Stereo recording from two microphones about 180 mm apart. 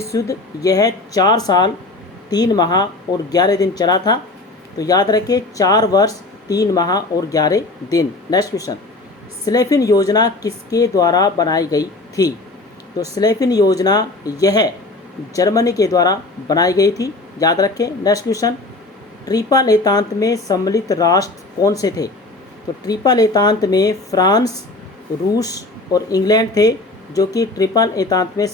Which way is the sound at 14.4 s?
20° left (ahead or behind).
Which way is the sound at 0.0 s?
20° left (ahead or behind).